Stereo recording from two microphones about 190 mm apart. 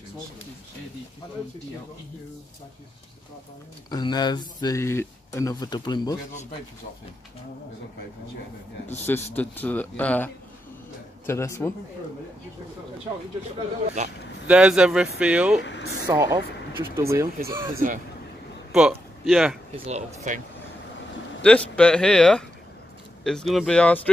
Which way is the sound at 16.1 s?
15° right (ahead or behind).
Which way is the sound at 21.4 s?
5° left (ahead or behind).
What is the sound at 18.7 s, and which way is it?
Speech, centre (ahead or behind).